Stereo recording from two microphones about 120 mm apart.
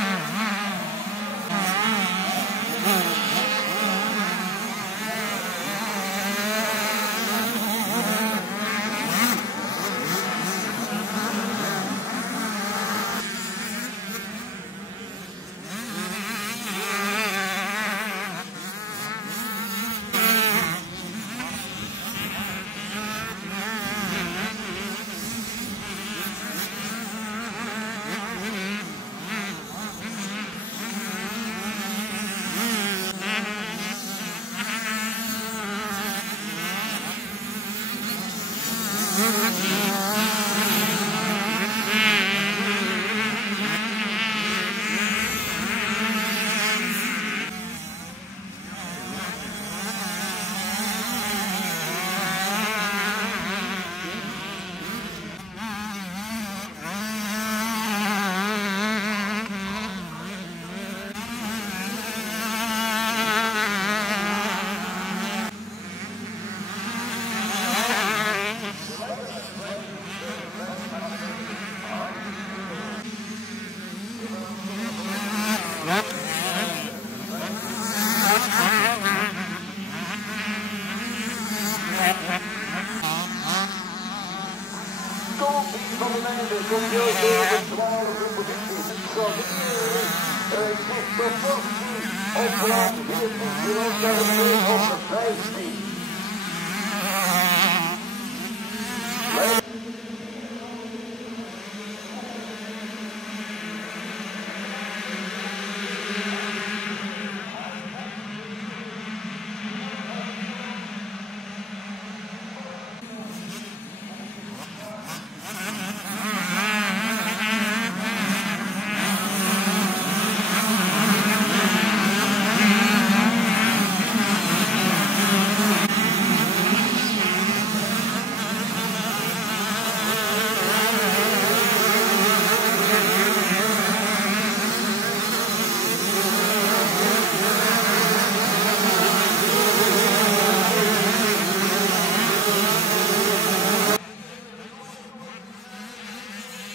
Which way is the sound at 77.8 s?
25° left (ahead or behind).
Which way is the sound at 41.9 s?
5° right (ahead or behind).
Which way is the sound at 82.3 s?
Centre (ahead or behind).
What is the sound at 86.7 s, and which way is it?
Speech, centre (ahead or behind).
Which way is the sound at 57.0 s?
Centre (ahead or behind).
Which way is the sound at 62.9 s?
Centre (ahead or behind).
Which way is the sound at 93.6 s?
5° right (ahead or behind).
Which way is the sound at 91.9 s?
Centre (ahead or behind).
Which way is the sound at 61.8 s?
Centre (ahead or behind).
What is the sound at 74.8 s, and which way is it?
Vehicle, centre (ahead or behind).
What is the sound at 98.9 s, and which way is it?
Insect, 10° right (ahead or behind).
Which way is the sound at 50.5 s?
70° right (ahead or behind).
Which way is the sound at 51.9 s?
Centre (ahead or behind).